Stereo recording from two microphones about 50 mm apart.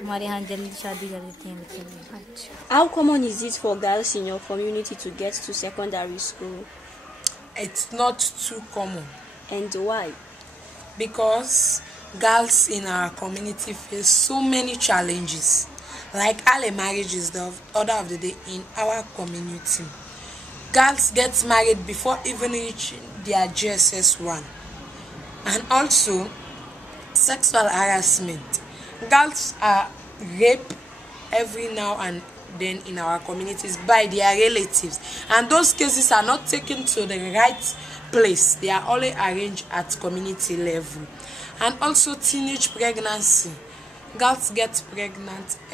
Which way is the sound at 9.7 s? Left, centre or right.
Left.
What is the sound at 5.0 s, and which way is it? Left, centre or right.
Speech, left.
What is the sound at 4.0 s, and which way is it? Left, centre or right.
A woman's voice, left.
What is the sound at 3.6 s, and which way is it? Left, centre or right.
Speech, left.